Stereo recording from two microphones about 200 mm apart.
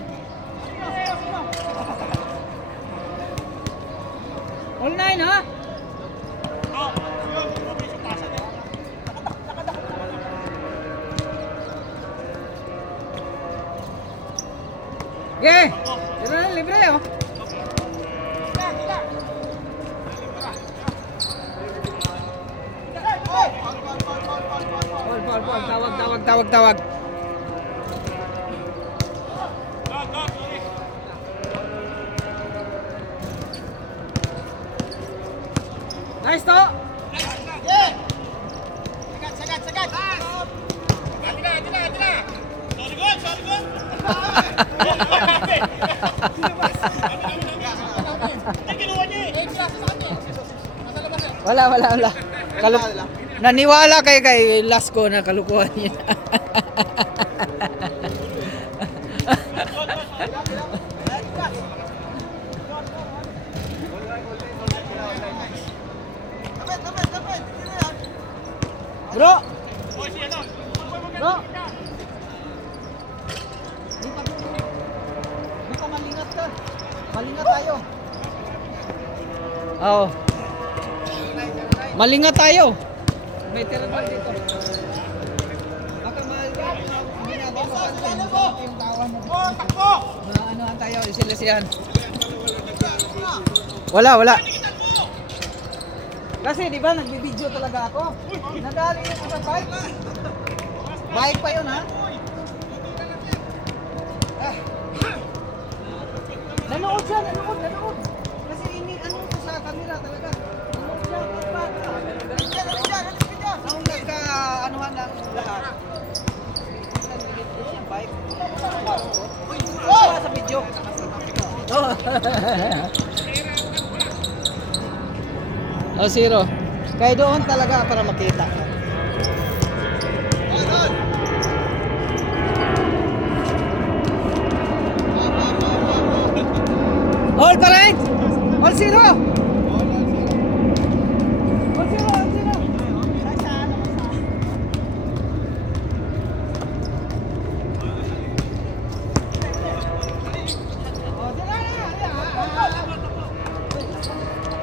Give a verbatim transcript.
All nine ha? Okay, libre na, libre na oh. Ball, ball, ball, tawag, tawag, tawag, tawag. Nice to! Yeah! Sagat, sagat, sagat! Ati na, ati na, ati na! Sorry good, sorry good! Wala, wala, wala. Kalu- Naniwala kay kay last ko na kalukuhan niya. Bro! Bro! Di pa, di pa malingat ka. Malingat tayo. Oo. Malingat tayo. May tira ba dito? Baka mahal ka. Hindi natin mapansin. Yung tawan mo. Takbo! Ano-anoan tayo. Sila-siyan. Wala, wala. Kasi di ba nagbibideo talaga ako? Nadali yung isang bike. Bike pa yun ha? Eh. Nanood siya, nanood, nanood. Kasi ini ano ko sa camera talaga. Nanood siya, pagpag. Nanood siya, nanood siya, nanood siya. Nung nagka-anuhan lang lahat. Nagbibideo siya bike. Oh! Sa video. Oh! Oh, zero. Kaya doon talaga para makita. All pa rin? All zero? All zero, all zero.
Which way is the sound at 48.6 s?
40° left (ahead or behind).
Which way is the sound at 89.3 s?
15° right (ahead or behind).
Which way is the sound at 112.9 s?
5° right (ahead or behind).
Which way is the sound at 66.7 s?
10° right (ahead or behind).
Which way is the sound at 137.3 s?
30° left (ahead or behind).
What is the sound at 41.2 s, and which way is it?
Vehicle, 45° left (ahead or behind).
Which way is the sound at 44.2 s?
10° right (ahead or behind).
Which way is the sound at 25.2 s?
60° left (ahead or behind).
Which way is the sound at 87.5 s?
35° left (ahead or behind).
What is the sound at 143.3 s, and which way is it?
Vehicle, 10° left (ahead or behind).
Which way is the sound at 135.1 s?
50° right (ahead or behind).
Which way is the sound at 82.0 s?
30° right (ahead or behind).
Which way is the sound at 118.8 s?
5° left (ahead or behind).